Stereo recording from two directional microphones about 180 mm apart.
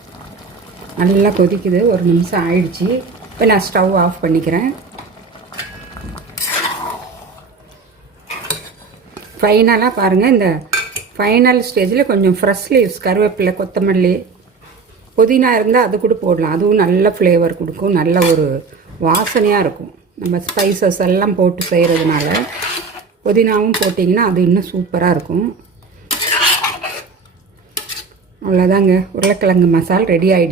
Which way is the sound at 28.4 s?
55° right (ahead or behind).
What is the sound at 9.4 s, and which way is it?
A woman's voice, 60° right (ahead or behind).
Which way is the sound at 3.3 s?
60° right (ahead or behind).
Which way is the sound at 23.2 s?
55° right (ahead or behind).